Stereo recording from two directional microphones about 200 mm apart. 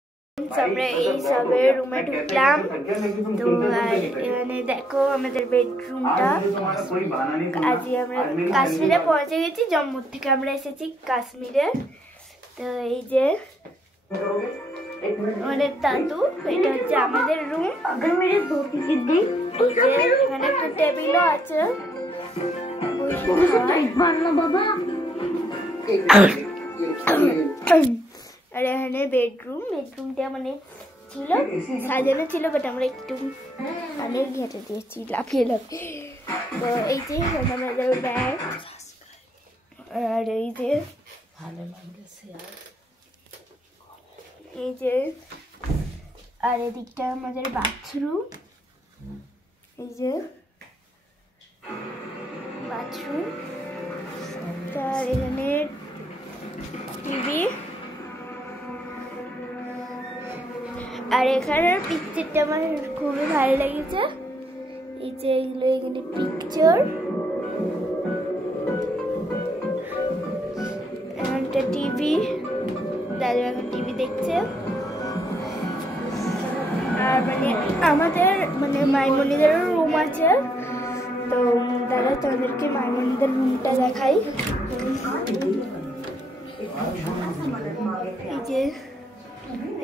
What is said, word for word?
আমরা এই সবে রুমে ঢুকলাম। তো এখানে দেখো আমাদের বেডরুমটা। আজকে আমরা কাশ্মীরে পৌঁছে গেছি, জম্মু থেকে আমরা এসেছি কাশ্মীরে। তো এই যে আমাদের দাদু, এটা হচ্ছে আমাদের রুম। এখানে একটা টেবিলও আছে। আর এখানে বেডরুম বেডরুমটা মানে ছিল সাজানো ছিল, বাট আমরা একটু অনেক ঘেঁটে দিয়েছি লাফিয়ে লাফিয়ে। তো এই যে আমাদের ব্যাগ, আর এই যে এই যে আর এদিকটা আমাদের বাথরুম। এই যে বাথরুম, তার এখানে টিভি। আর এখানের পিকচারটা আমার খুবই ভালো লেগেছে। এই যে এগুলো এখানে পিকচার, এখানটা টিভি, দাদু এখন টিভি দেখছে। আর মানে আমাদের মানে মাইমনিদেরও রুম আছে। তো দাদা তাদেরকে মাইমনিদের রুমটা দেখাই। এই যে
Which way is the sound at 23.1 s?
10° left (ahead or behind).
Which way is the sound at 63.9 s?
25° right (ahead or behind).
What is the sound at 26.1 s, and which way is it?
Speech, 5° right (ahead or behind).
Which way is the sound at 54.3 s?
5° left (ahead or behind).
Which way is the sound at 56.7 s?
35° left (ahead or behind).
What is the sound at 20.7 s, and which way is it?
A child's voice, 10° left (ahead or behind).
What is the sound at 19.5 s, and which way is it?
Speech, 35° left (ahead or behind).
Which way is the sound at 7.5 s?
10° left (ahead or behind).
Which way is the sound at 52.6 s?
Centre (ahead or behind).